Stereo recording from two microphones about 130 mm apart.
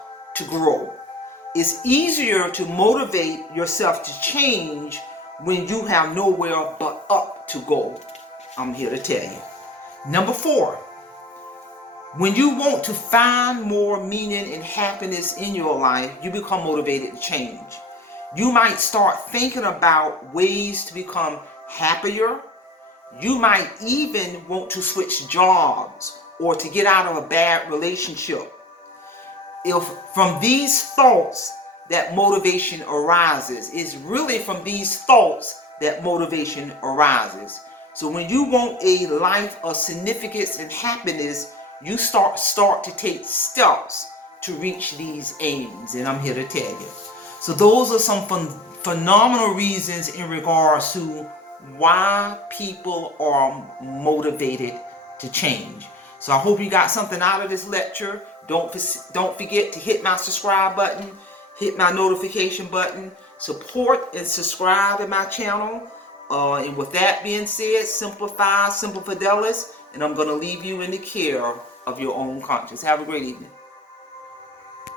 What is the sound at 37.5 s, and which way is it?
Speech, 15° left (ahead or behind).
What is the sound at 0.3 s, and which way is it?
Speech, 20° left (ahead or behind).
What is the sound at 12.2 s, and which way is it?
Speech, 15° left (ahead or behind).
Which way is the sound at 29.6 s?
15° left (ahead or behind).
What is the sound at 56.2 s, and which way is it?
Speech, 15° left (ahead or behind).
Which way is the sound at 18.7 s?
15° left (ahead or behind).